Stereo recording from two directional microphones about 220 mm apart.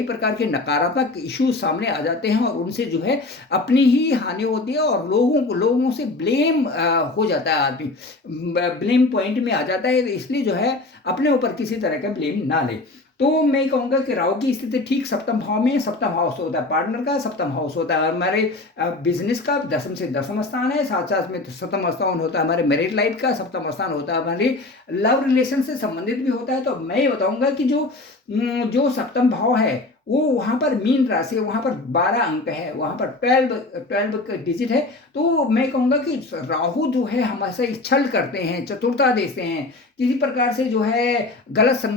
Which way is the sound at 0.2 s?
50° left (ahead or behind).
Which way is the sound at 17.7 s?
50° left (ahead or behind).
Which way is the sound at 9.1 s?
50° left (ahead or behind).